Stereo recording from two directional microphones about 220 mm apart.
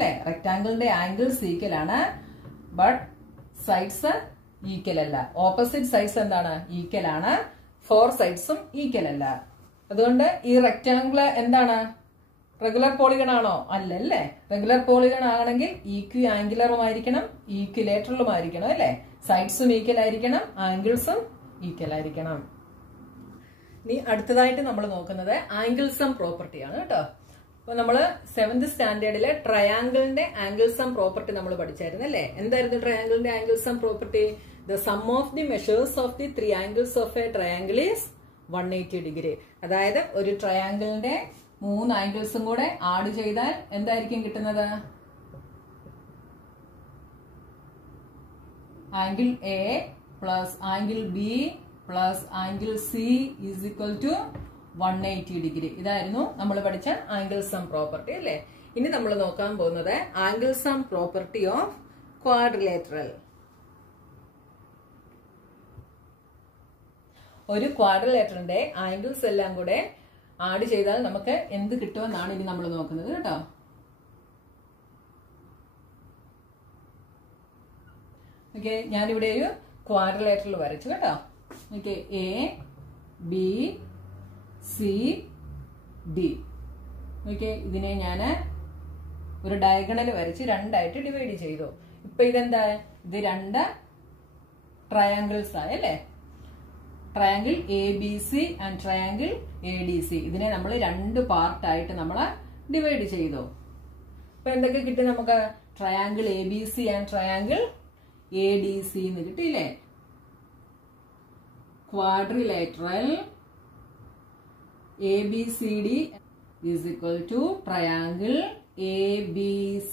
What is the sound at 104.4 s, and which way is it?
A woman's voice, 35° left (ahead or behind).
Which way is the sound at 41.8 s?
20° left (ahead or behind).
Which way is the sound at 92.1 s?
30° left (ahead or behind).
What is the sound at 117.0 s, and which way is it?
A woman's voice, 25° left (ahead or behind).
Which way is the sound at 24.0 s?
35° left (ahead or behind).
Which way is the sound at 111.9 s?
25° left (ahead or behind).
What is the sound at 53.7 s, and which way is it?
A woman's voice, 20° left (ahead or behind).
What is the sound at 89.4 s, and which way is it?
A woman's voice, 25° left (ahead or behind).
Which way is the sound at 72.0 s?
25° left (ahead or behind).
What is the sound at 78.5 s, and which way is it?
A woman's voice, 30° left (ahead or behind).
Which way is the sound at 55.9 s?
20° left (ahead or behind).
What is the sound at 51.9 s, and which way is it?
A woman's voice, 20° left (ahead or behind).